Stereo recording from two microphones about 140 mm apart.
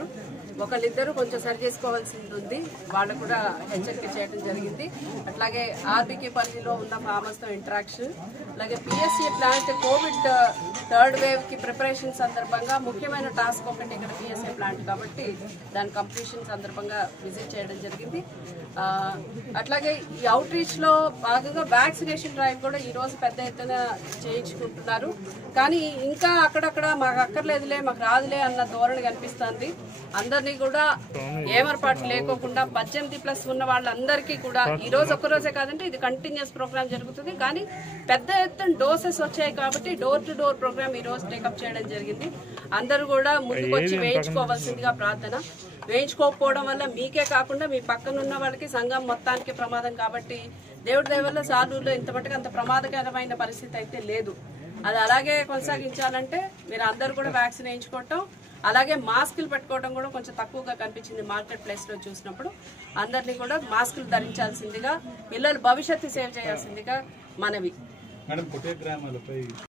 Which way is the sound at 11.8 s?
15° left (ahead or behind).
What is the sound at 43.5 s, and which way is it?
A woman's voice, 10° left (ahead or behind).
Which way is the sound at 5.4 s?
15° left (ahead or behind).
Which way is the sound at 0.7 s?
10° left (ahead or behind).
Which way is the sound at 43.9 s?
10° right (ahead or behind).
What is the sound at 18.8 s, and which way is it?
Speech, 10° left (ahead or behind).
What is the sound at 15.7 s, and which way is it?
Speech, 10° left (ahead or behind).